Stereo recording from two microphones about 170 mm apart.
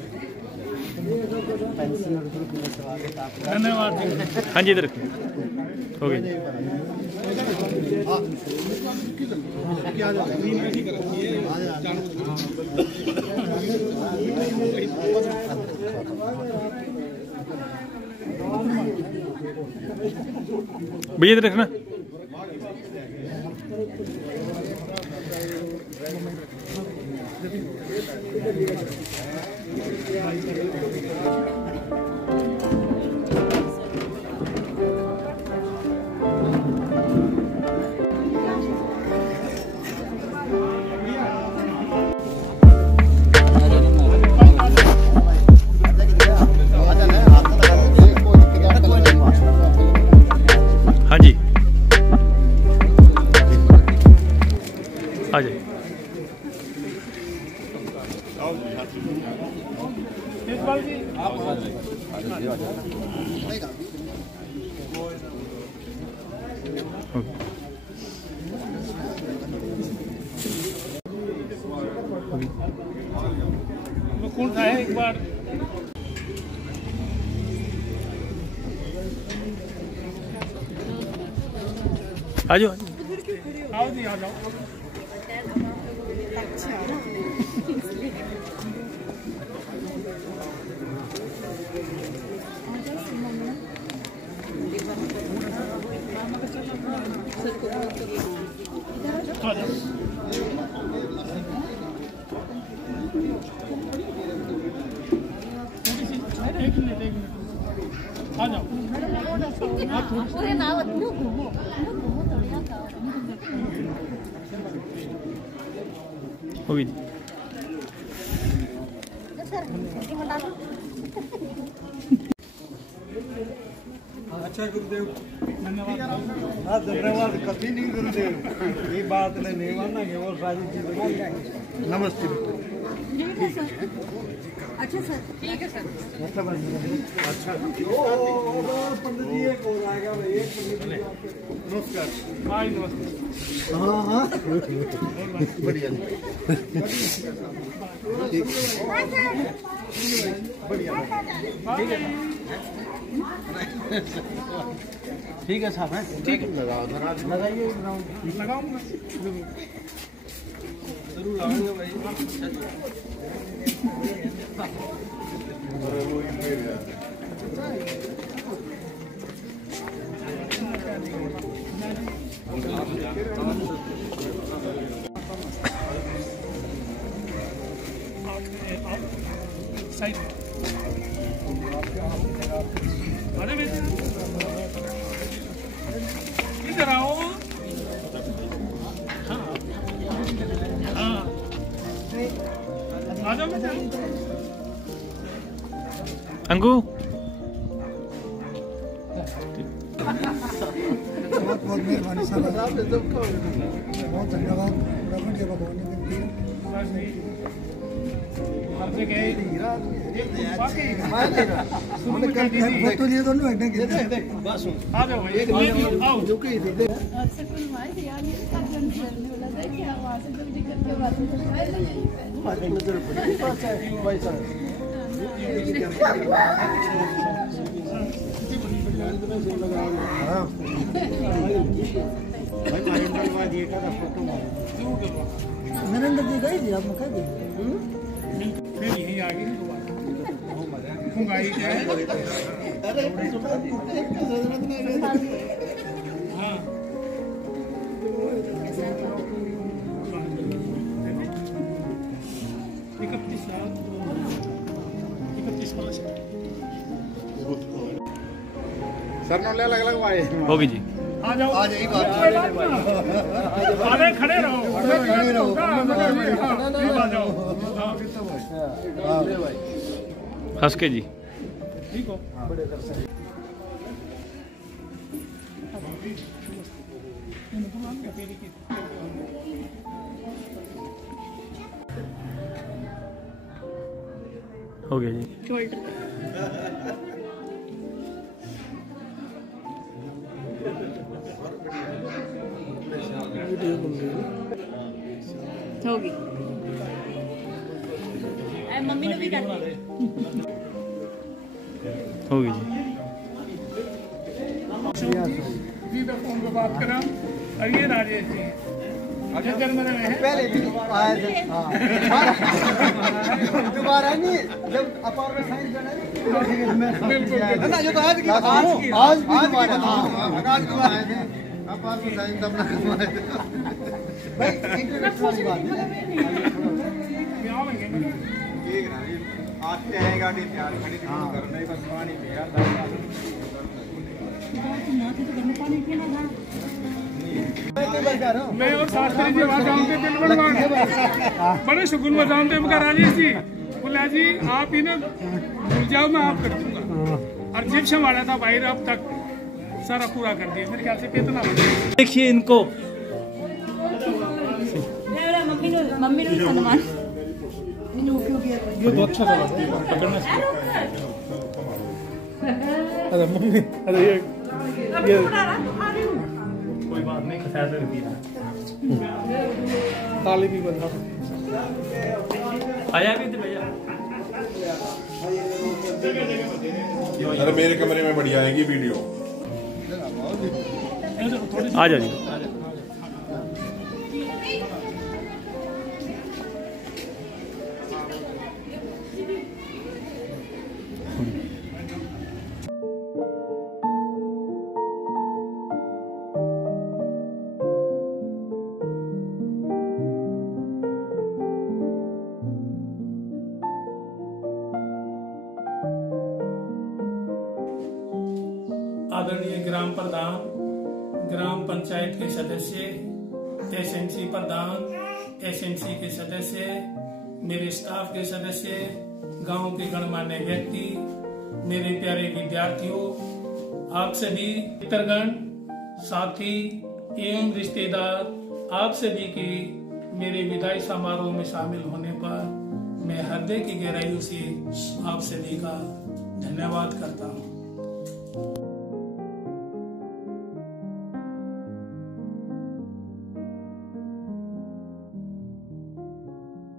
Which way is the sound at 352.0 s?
5° left (ahead or behind).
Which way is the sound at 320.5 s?
30° right (ahead or behind).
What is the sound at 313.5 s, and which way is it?
Speech, 10° right (ahead or behind).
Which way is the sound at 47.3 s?
5° right (ahead or behind).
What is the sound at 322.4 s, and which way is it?
Speech, 10° right (ahead or behind).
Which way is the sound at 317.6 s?
30° right (ahead or behind).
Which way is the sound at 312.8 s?
30° right (ahead or behind).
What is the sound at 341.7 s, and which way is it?
A man's voice, 10° right (ahead or behind).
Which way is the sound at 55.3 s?
Centre (ahead or behind).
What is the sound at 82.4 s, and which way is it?
A man's voice, 5° left (ahead or behind).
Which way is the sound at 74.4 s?
Centre (ahead or behind).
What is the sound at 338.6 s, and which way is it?
Speech, 20° right (ahead or behind).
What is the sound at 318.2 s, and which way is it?
Speech, 5° left (ahead or behind).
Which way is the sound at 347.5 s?
20° right (ahead or behind).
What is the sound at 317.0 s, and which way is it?
Speech, 5° right (ahead or behind).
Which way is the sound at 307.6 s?
20° right (ahead or behind).